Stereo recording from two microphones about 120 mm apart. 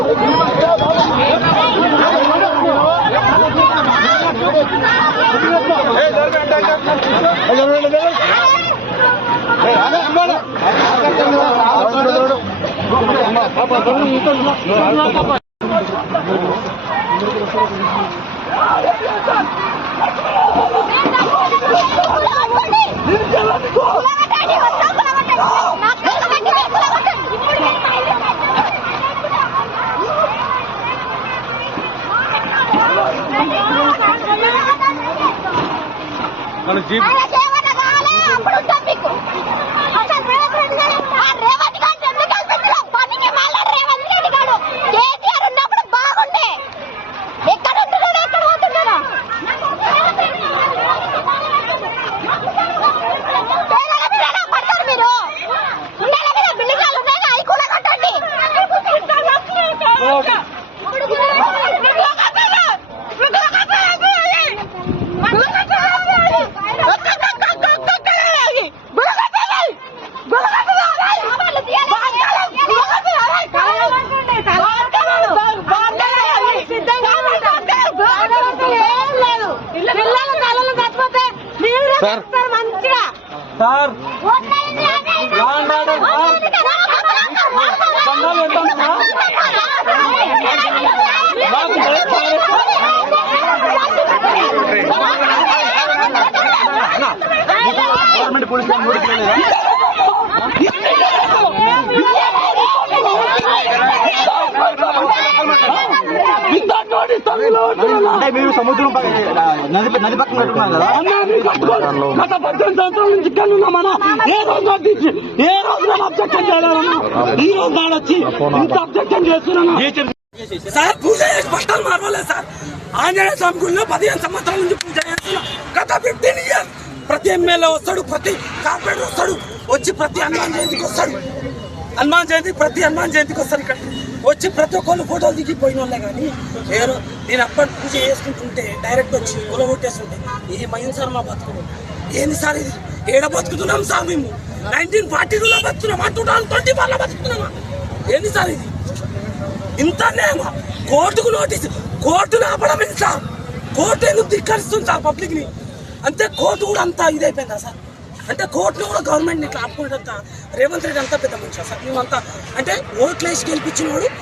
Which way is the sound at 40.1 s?
20° left (ahead or behind).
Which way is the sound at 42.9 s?
40° left (ahead or behind).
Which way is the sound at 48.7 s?
30° left (ahead or behind).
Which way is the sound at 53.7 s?
30° left (ahead or behind).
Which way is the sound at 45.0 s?
40° left (ahead or behind).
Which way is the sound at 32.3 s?
25° right (ahead or behind).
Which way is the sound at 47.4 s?
40° left (ahead or behind).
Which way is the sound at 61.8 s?
80° left.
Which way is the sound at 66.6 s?
25° left (ahead or behind).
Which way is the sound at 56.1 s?
55° left (ahead or behind).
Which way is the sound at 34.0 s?
30° right (ahead or behind).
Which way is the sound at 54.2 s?
5° left (ahead or behind).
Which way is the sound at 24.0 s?
25° right (ahead or behind).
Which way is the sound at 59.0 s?
90° left.